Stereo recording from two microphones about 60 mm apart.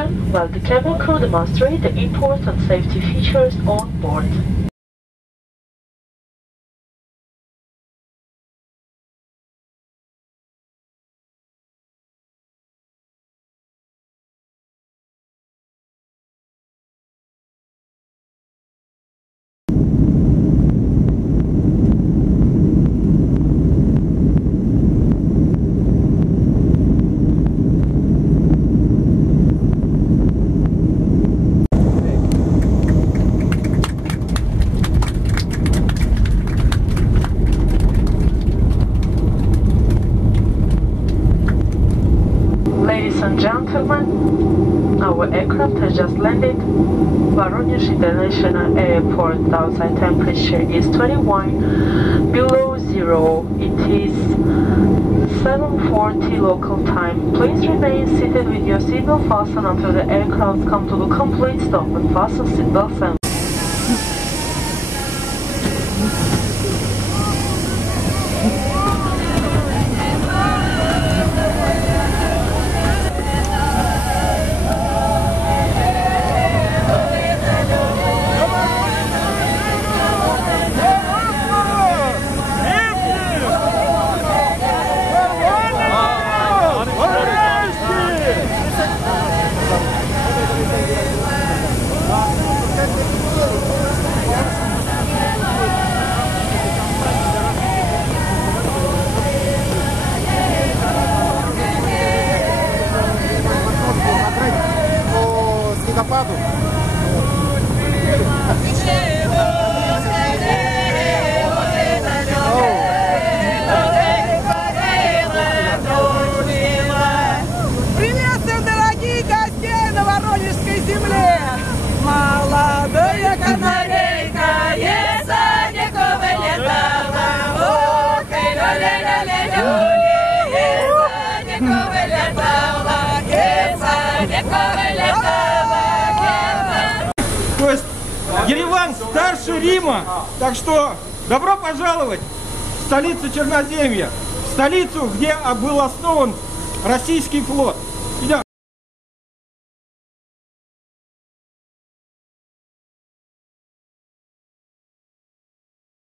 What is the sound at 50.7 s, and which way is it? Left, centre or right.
Speech, left.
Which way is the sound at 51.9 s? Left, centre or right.
Centre.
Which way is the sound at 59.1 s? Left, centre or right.
Centre.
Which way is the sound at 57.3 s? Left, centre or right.
Centre.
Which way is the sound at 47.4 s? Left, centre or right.
Centre.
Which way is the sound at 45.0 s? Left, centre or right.
Centre.